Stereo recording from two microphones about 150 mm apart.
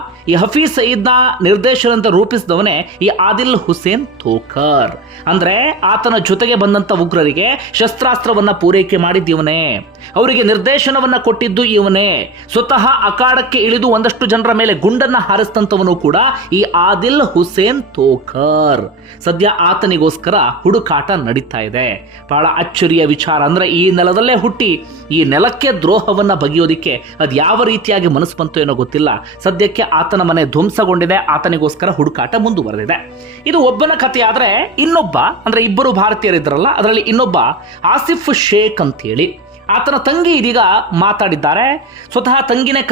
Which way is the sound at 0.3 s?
30° right (ahead or behind).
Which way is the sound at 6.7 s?
20° right (ahead or behind).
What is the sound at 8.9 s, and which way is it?
Speech, 45° right (ahead or behind).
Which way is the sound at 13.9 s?
15° right (ahead or behind).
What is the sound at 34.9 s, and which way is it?
Speech, 15° right (ahead or behind).